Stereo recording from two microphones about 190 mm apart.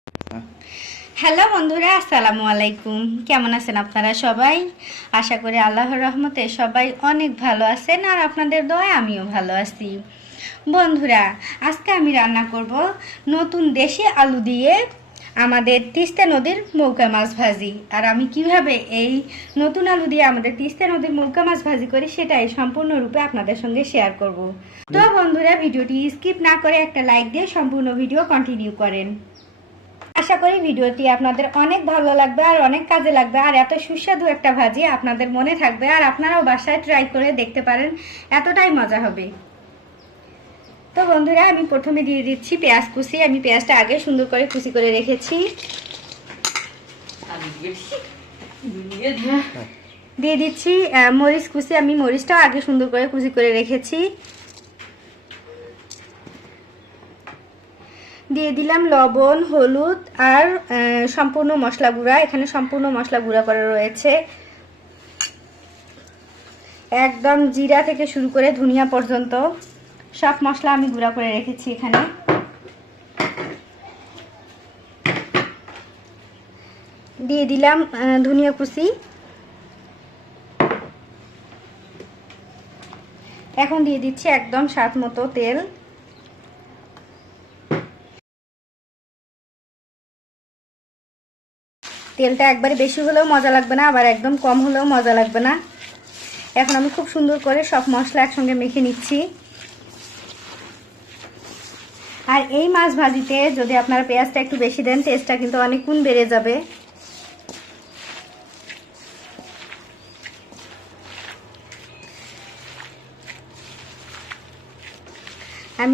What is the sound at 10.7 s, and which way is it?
A woman's voice, 50° right (ahead or behind).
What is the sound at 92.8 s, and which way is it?
A woman's voice, 10° left (ahead or behind).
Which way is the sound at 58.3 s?
15° right (ahead or behind).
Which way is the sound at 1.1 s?
45° right (ahead or behind).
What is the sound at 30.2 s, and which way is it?
A woman's voice, 40° right (ahead or behind).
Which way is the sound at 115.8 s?
Centre (ahead or behind).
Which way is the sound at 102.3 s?
10° left (ahead or behind).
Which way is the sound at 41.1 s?
60° right (ahead or behind).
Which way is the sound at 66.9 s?
10° right (ahead or behind).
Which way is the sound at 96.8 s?
10° left (ahead or behind).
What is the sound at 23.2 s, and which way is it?
A woman's voice, 45° right (ahead or behind).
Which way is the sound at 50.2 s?
10° right (ahead or behind).